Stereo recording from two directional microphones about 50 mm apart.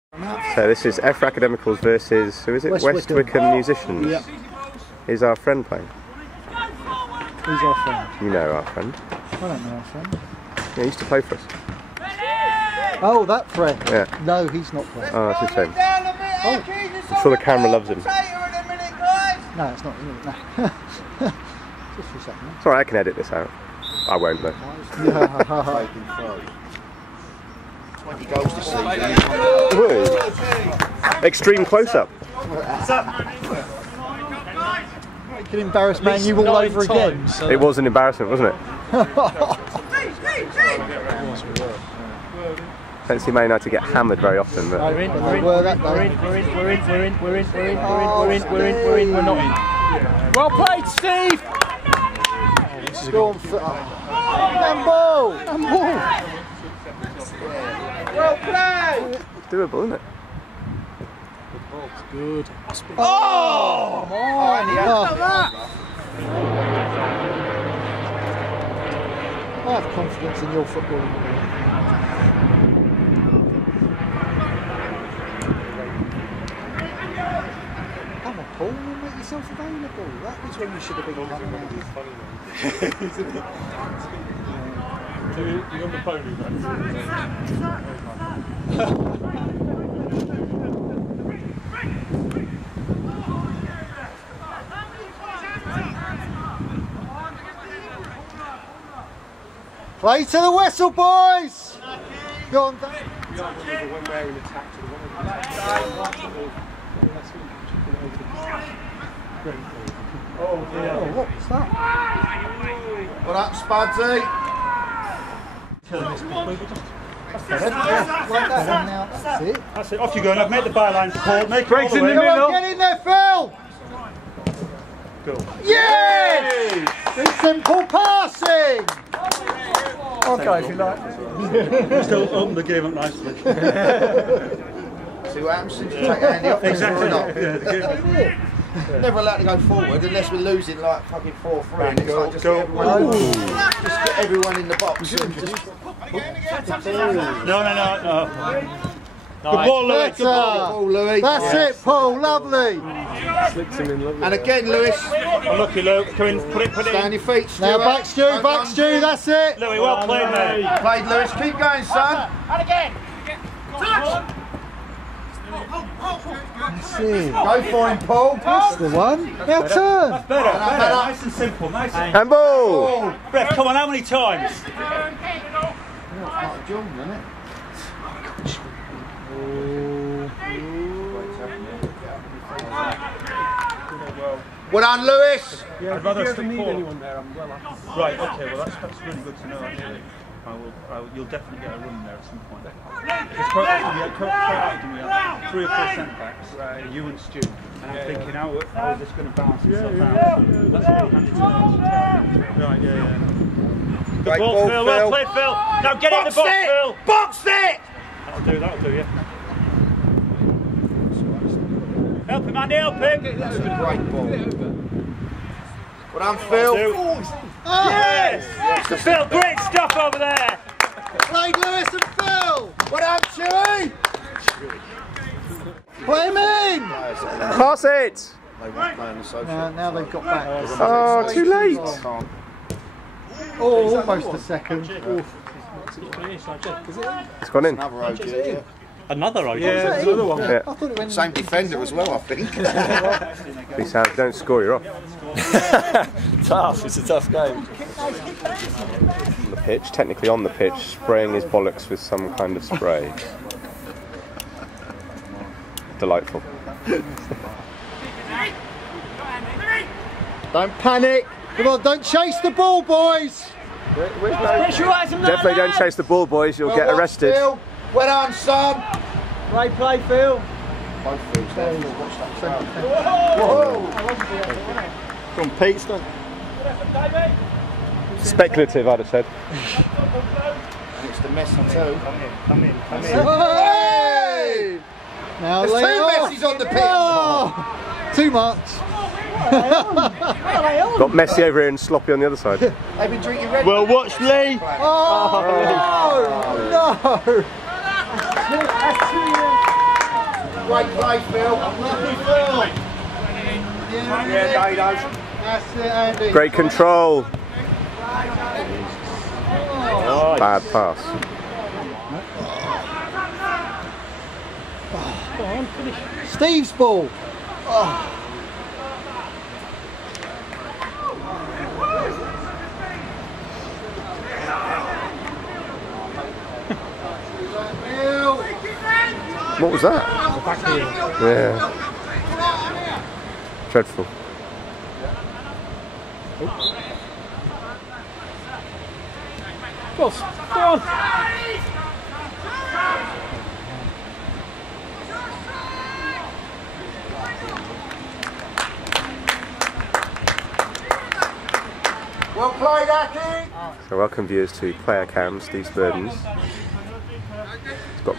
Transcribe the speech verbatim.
So this is F Academicals versus, who is it? West, West Wickham, Wickham Musicians. Yep. Is our friend playing? Who's our friend? You know our friend. I don't know our friend. Yeah, he used to play for us. Oh, that friend? Yeah. No, he's not playing. Oh, that's a shame. Oh. I'm sure the camera loves him. No, it's not. No. Just for a second. It's alright, I can edit this out. I won't though. twenty goals to see. Extreme close-up. What's up? You can embarrass Man U all over again. So. It was an embarrassment, wasn't it? Don't see Man United get hammered very often. But we're in, we're in, we're in, we're in, we're in, we're in, we're in, we're in, we're in, we're in, we're in, we're in, we're not in. Well played, Steve! Go on, handball! Handball! Well played! It's doable, isn't it? Good. Oh! Come on! Oh, I have confidence in your football. Come on, Paul, make yourself available. That was when you should have been coming out. Isn't it? You're on the pony, Play to the whistle, boys! Go on, Dave. Oh, yeah. Oh, what was that? What up, Spudsy? That's it. That's it. Off you go. I've made the byline support. Make Greg's in the middle. Come on, get in there, Phil! Go. Yes! It's simple passing! Okay, if you like. Still open the game up nicely. See what happens since you take Andy off exactly. Or not. Yeah, never allowed to go forward unless we're losing like fucking four three. And it's go, like just, go. Get everyone, oh. just get everyone in the box. Just, no, no, no, no. Good nice. Ball, Louis. Good ball, ball Louis. That's yes. it, Paul. Lovely. Slicks him in lovely. And again, Lewis. Unlucky, Luke. Come in, put it, put it. Stay on your feet, Stu. Now back, Stu, back, back Stu. That's it. Louis, well played, mate. Well played, Lewis. Keep going, son. And again. Touch. Go for him, Paul. That's the one. Now turn. That's better. better. better. Nice and simple. Nice and handball. Ref, come on, how many times? It's not a jump, isn't it? Well done, Lewis. Yeah, I'd rather stick anyone there. I'm well. Right. Okay. Well, that's that's really good to know. Actually, I will. I will you'll definitely get a run there. It's quite often we have, quite often we have three or four centre backs, uh, you and Stu, and I'm yeah, thinking, yeah. how, how is this going to balance itself yeah, yeah, out? Yeah, yeah, That's yeah, really handy yeah. to Right, yeah, yeah. Good right, ball, ball, Phil. Phil. Well played, Phil. Now get box it in the box, it. Phil. Box it! That'll do, that'll do, yeah. Help him, Andy, help him. That's a great ball. Well done, Phil. Oh, yes! yes. Phil, great stuff over there. Played Lewis and Phil! What up, Chewy? Play him in! Pass it! They weren't playing the social. Now, now they've got back. Oh, too late! Oh, almost a second. It's gone in. Another O G, yeah. Another O G? Yeah, another one. Yeah. I thought it went Same defender as well, I think. If you don't score, you're off. Tough, it's a tough game. On the pitch, technically on the pitch, spraying his bollocks with some kind of spray. Delightful. Don't panic! Come on, don't chase the ball, boys! Where, where's no... Definitely don't chase the ball, boys, you'll well, get arrested. Phil. Well done, son! Great play, Phil. Both Phil's there, you'll watch that crowd. Whoa! From Pete's done. Speculative, I'd have said. And it's the Messi too. Come in, come in, come in. Hey! Now There's two off. Messi's on the pitch. Oh, too much. Got Messi over here and Sloppy on the other side. They've been drinking red. Well, watch Lee. Oh, oh no! no. Great play, Phil. Lucky Phil. Yeah, yeah Dado. That's it, Andy. Great control. Oh, bad pass. Oh. Go on, finish. Steve's ball. Oh. What was that? Yeah. Dreadful. Go on. Well played, Aki. So welcome viewers to Player Cam, Steve's Burdens.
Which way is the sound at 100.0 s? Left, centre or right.
Right.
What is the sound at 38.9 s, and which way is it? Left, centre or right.
Speech, centre.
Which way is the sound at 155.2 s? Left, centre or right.
Centre.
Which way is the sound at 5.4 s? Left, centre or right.
Left.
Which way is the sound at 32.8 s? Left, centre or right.
Centre.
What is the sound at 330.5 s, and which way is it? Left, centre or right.
Speech, left.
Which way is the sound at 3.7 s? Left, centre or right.
Left.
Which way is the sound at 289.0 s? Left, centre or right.
Right.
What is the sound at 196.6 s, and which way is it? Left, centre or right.
Speech, centre.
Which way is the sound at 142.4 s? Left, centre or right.
Right.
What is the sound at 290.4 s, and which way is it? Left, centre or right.
Speech, right.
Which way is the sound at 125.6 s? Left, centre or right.
Right.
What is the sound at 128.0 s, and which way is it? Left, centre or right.
A man's voice, right.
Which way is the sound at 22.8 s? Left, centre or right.
Left.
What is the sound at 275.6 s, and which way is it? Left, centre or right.
Speech, left.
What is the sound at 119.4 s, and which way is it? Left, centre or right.
Speech, right.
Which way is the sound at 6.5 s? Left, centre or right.
Centre.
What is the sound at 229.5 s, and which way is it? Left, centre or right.
Speech, right.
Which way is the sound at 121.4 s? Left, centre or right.
Right.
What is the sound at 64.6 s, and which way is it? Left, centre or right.
Speech, centre.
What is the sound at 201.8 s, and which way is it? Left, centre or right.
Speech, centre.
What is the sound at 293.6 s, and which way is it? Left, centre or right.
A man's voice, left.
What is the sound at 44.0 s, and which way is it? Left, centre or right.
Speech, left.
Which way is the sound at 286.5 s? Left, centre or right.
Right.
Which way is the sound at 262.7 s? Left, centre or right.
Right.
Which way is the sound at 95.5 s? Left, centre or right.
Centre.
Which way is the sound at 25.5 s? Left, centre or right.
Right.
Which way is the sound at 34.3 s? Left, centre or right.
Centre.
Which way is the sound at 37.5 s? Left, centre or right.
Left.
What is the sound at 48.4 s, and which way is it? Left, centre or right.
Speech, right.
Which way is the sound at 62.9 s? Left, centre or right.
Right.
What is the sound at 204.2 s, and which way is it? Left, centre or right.
Speech, left.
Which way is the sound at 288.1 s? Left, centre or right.
Right.